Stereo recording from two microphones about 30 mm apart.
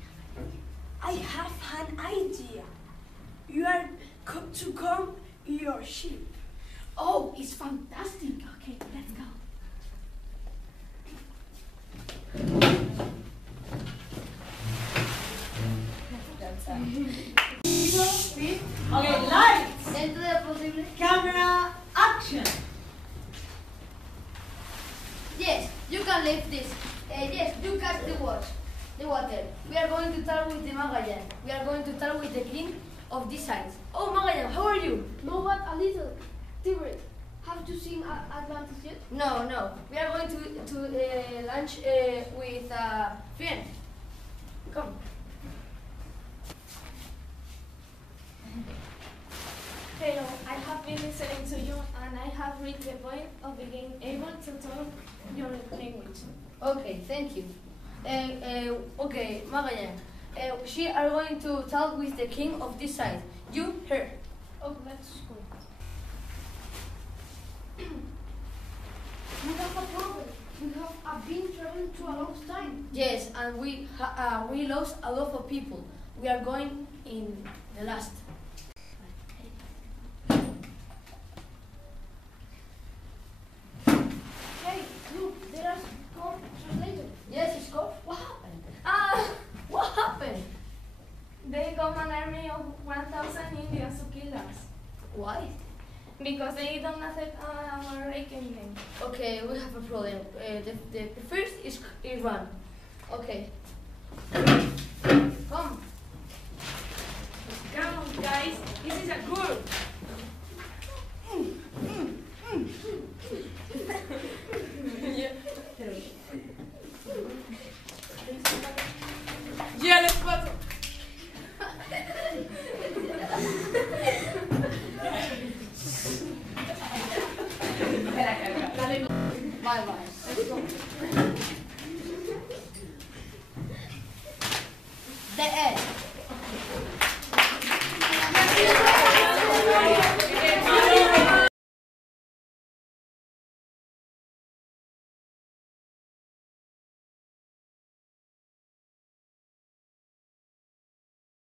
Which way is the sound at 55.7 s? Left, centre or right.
Centre.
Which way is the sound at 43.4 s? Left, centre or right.
Centre.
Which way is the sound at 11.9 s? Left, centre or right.
Centre.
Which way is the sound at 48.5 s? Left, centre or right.
Centre.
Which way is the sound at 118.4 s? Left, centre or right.
Centre.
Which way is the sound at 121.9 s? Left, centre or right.
Centre.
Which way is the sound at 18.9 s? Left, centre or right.
Centre.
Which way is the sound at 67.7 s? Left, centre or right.
Centre.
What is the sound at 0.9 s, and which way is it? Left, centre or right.
A woman's voice, centre.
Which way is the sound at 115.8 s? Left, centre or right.
Centre.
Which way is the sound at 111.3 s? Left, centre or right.
Centre.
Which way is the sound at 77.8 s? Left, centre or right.
Centre.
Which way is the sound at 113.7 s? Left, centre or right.
Right.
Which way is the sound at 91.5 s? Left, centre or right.
Centre.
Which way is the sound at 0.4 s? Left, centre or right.
Centre.